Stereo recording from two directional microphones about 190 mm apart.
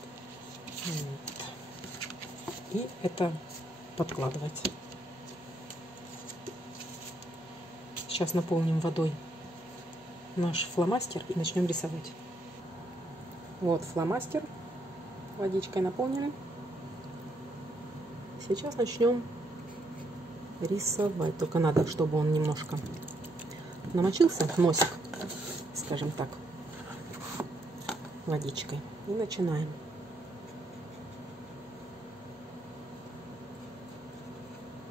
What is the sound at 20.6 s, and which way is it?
Speech, 15° right (ahead or behind).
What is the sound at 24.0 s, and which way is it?
Speech, 20° right (ahead or behind).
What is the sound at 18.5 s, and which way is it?
Speech, 20° right (ahead or behind).